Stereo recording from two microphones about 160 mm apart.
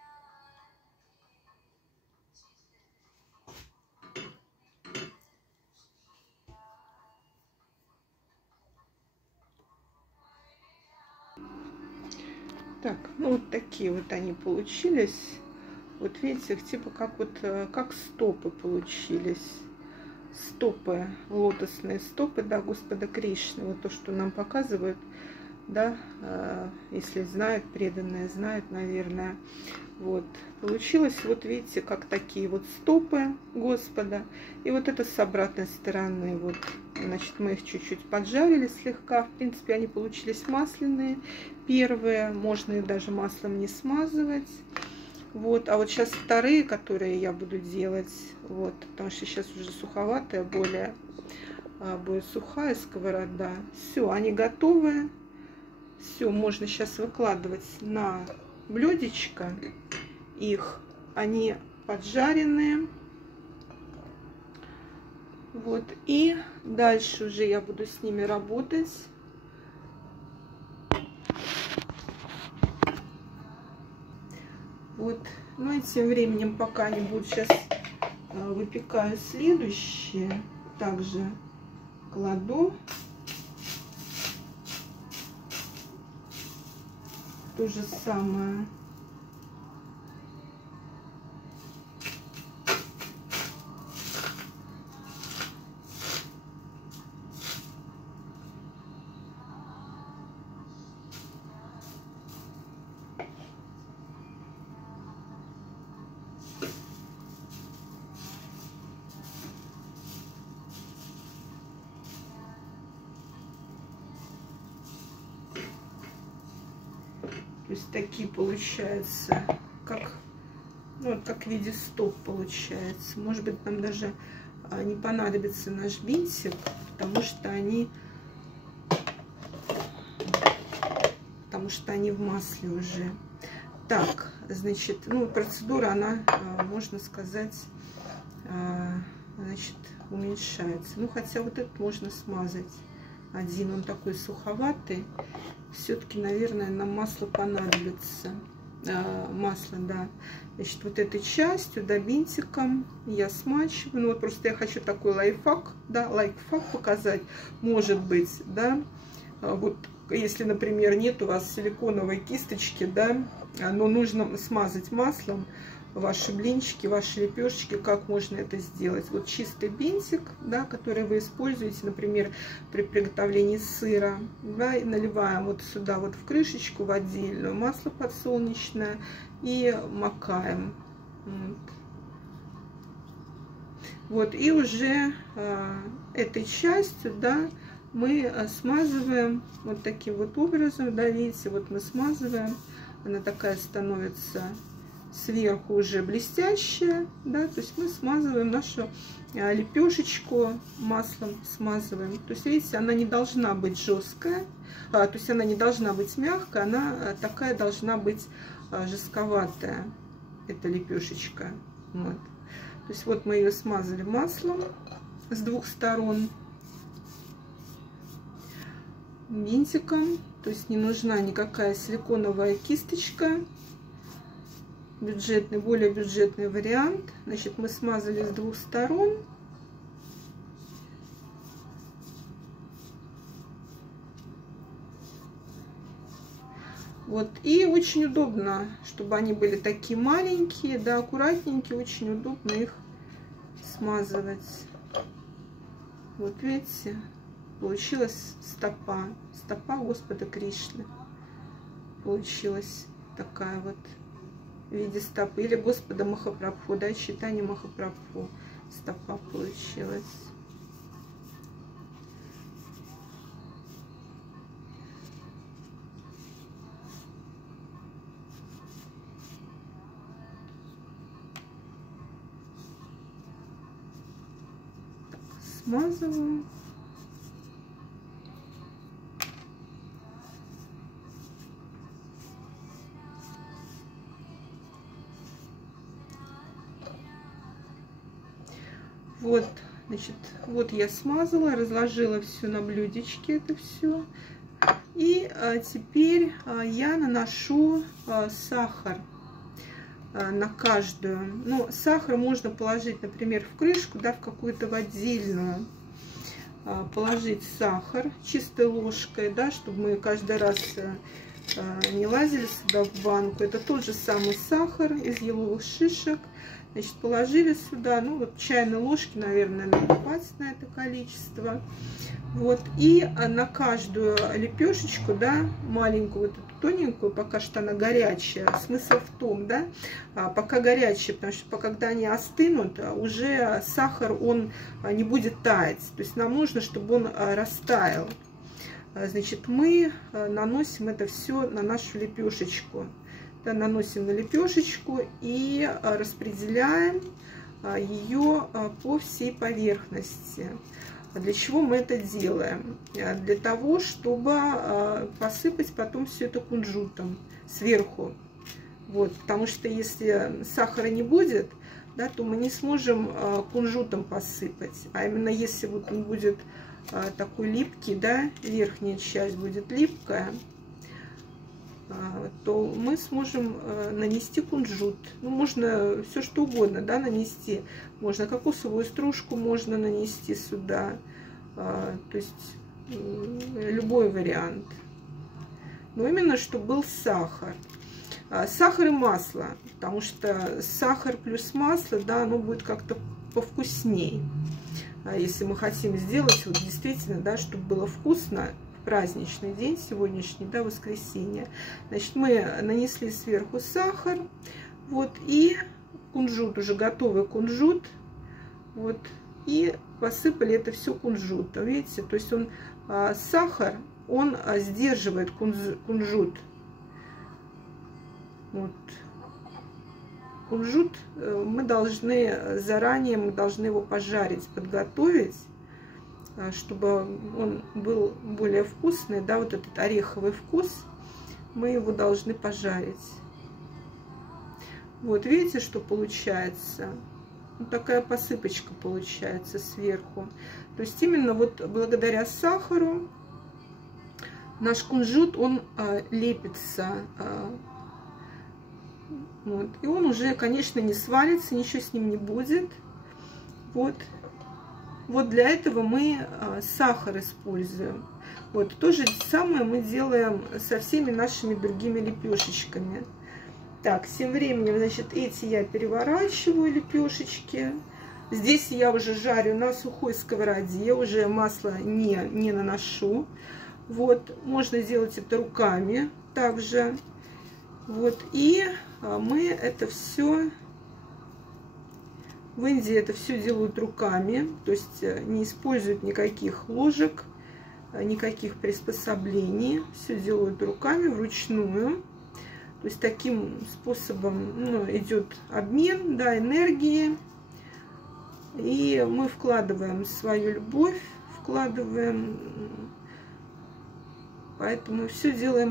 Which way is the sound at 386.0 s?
20° right (ahead or behind).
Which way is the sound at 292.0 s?
90° left.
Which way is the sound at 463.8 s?
15° right (ahead or behind).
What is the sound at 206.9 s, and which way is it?
Speech, 20° right (ahead or behind).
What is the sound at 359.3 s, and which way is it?
Speech, 15° right (ahead or behind).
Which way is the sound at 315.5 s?
20° right (ahead or behind).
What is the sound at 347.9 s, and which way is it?
Speech, 20° right (ahead or behind).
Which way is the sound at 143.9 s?
20° right (ahead or behind).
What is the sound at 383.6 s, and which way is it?
Speech, 15° right (ahead or behind).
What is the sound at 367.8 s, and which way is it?
Speech, 20° right (ahead or behind).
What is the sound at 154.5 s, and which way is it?
Speech, 20° right (ahead or behind).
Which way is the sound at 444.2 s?
20° right (ahead or behind).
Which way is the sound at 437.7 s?
20° right (ahead or behind).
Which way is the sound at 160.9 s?
25° right (ahead or behind).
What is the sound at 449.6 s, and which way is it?
A woman's voice, 20° right (ahead or behind).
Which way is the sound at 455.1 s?
20° right (ahead or behind).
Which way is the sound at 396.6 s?
15° right (ahead or behind).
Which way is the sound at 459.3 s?
20° right (ahead or behind).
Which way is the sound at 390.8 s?
20° right (ahead or behind).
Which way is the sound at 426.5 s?
15° right (ahead or behind).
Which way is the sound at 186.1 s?
20° right (ahead or behind).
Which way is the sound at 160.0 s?
20° right (ahead or behind).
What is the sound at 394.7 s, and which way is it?
Dishes, 20° right (ahead or behind).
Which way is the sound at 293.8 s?
85° left.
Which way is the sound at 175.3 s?
25° right (ahead or behind).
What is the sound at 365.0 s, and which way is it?
Speech, 20° right (ahead or behind).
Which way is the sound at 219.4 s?
25° right (ahead or behind).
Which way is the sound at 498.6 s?
20° right (ahead or behind).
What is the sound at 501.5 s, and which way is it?
Speech, 20° right (ahead or behind).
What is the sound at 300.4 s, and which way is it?
A woman's voice, 20° right (ahead or behind).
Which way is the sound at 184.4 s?
20° right (ahead or behind).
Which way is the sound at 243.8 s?
20° right (ahead or behind).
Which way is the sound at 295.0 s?
20° right (ahead or behind).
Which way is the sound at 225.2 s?
25° right (ahead or behind).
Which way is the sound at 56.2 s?
5° right (ahead or behind).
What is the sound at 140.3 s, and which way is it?
Speech, 20° right (ahead or behind).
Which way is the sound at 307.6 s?
25° right (ahead or behind).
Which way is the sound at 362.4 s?
20° right (ahead or behind).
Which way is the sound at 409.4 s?
25° right (ahead or behind).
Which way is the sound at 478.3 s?
20° right (ahead or behind).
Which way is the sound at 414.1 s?
20° right (ahead or behind).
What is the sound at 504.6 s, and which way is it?
Speech, 15° right (ahead or behind).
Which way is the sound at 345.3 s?
20° right (ahead or behind).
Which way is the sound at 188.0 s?
85° left.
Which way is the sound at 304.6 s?
20° right (ahead or behind).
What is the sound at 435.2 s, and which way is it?
Speech, 20° right (ahead or behind).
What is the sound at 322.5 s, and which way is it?
A woman's voice, 20° right (ahead or behind).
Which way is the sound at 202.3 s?
25° right (ahead or behind).